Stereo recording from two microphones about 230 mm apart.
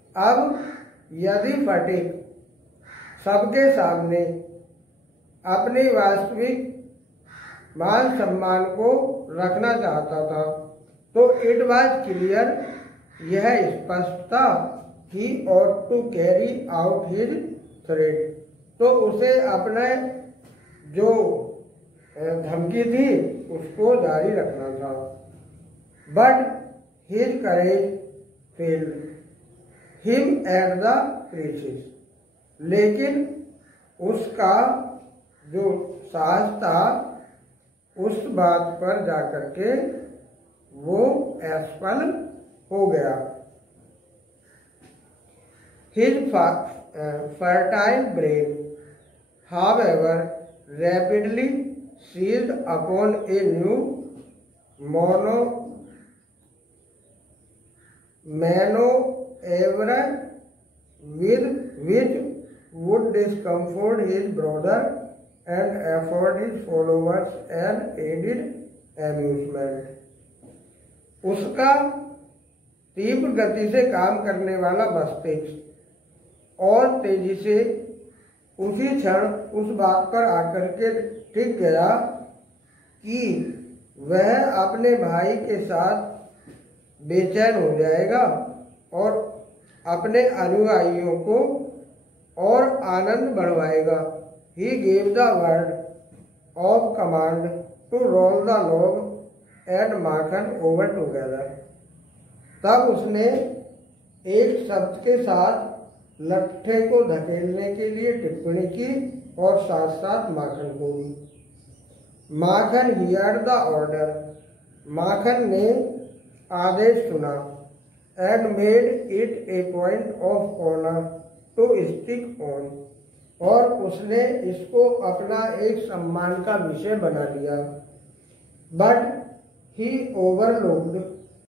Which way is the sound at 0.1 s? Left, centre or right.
Centre.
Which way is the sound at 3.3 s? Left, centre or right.
Centre.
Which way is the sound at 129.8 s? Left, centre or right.
Centre.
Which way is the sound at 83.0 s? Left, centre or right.
Centre.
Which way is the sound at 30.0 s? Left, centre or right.
Centre.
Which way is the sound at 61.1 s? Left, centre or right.
Centre.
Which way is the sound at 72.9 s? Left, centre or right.
Centre.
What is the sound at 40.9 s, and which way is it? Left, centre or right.
A man's voice, centre.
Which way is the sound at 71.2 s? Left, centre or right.
Centre.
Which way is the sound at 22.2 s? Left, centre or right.
Centre.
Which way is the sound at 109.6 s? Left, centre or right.
Centre.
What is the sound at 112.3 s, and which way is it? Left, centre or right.
A man's voice, centre.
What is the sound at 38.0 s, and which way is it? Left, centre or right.
Speech, centre.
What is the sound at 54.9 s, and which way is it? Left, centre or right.
A man's voice, centre.